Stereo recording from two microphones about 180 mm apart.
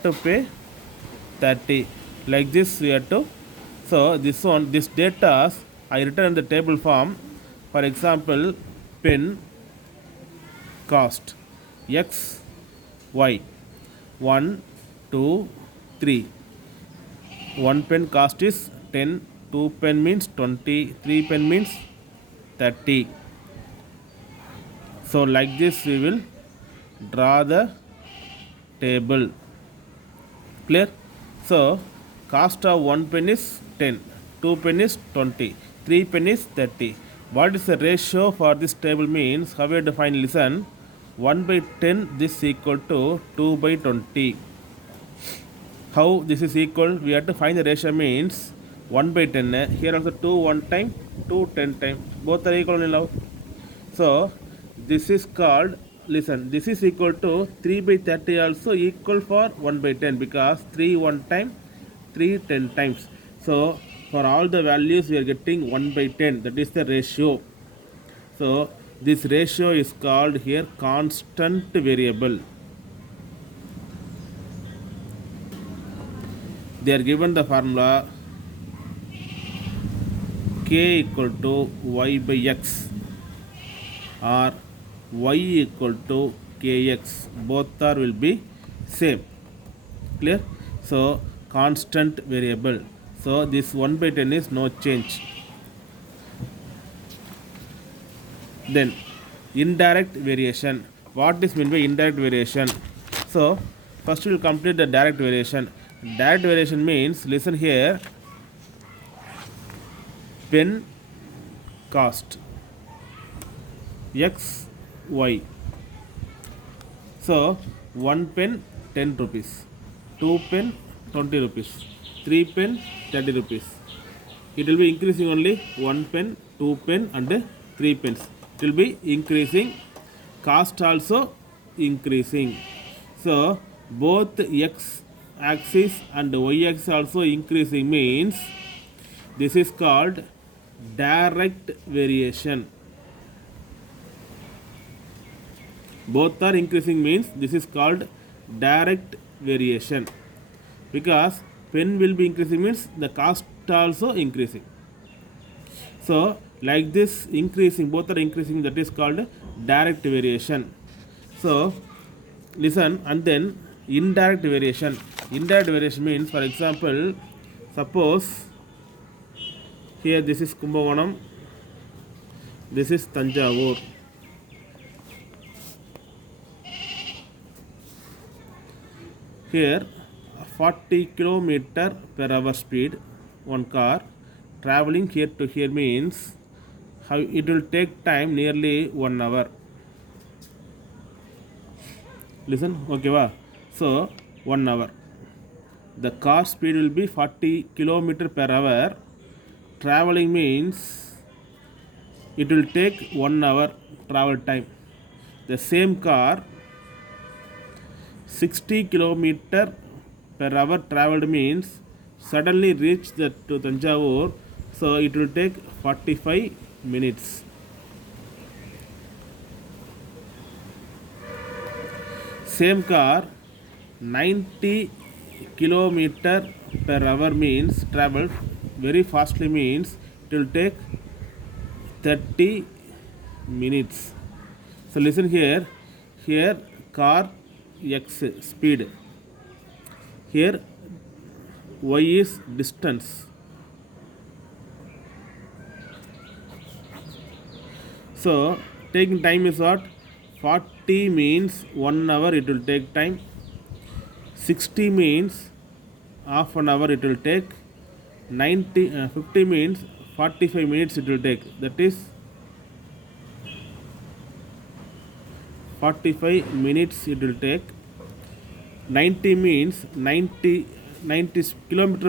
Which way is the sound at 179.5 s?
55° right (ahead or behind).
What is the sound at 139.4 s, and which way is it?
A man's voice, 50° right (ahead or behind).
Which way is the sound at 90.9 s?
60° right (ahead or behind).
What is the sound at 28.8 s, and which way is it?
A man's voice, 65° right (ahead or behind).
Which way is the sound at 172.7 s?
55° right (ahead or behind).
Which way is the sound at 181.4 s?
60° right (ahead or behind).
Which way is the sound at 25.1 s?
65° right (ahead or behind).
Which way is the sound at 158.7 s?
55° right (ahead or behind).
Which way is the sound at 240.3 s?
55° right (ahead or behind).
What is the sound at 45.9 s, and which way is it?
Speech, 65° right (ahead or behind).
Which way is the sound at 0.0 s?
65° right (ahead or behind).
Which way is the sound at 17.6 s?
65° right (ahead or behind).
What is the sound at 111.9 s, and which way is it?
Speech, 60° right (ahead or behind).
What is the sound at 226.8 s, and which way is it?
Speech, 55° right (ahead or behind).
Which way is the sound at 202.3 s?
55° right (ahead or behind).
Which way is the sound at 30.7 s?
65° right (ahead or behind).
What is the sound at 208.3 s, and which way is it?
Speech, 60° right (ahead or behind).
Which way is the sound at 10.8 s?
60° right (ahead or behind).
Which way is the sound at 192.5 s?
50° right (ahead or behind).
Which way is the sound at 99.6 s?
65° right (ahead or behind).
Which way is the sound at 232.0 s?
55° right (ahead or behind).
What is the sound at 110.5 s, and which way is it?
Speech, 65° right (ahead or behind).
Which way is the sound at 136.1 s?
50° right (ahead or behind).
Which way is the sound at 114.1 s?
60° right (ahead or behind).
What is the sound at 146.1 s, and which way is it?
A man's voice, 55° right (ahead or behind).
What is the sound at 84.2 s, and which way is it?
Speech, 60° right (ahead or behind).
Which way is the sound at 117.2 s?
55° right (ahead or behind).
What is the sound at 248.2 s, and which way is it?
Speech, 55° right (ahead or behind).